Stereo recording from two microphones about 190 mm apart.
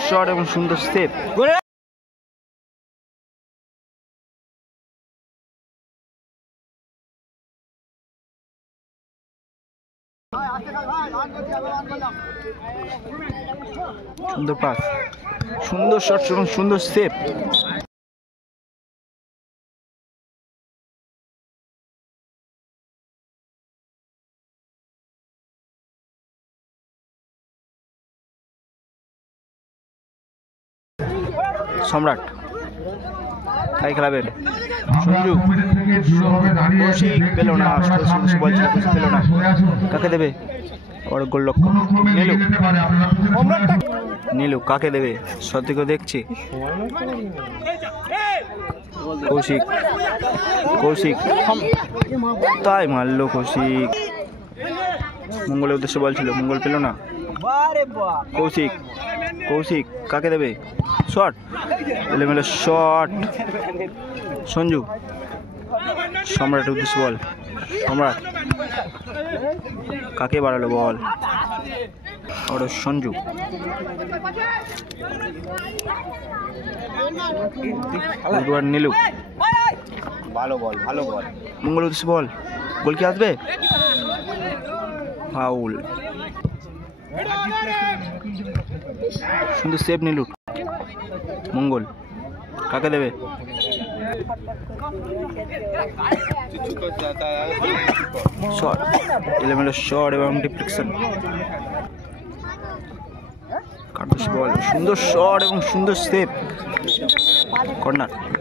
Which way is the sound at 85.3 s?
Centre (ahead or behind).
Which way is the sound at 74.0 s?
35° right (ahead or behind).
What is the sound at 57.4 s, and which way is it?
Speech, 35° right (ahead or behind).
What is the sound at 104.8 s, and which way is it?
A man's voice, centre (ahead or behind).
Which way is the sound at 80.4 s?
35° right (ahead or behind).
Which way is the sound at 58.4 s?
5° left (ahead or behind).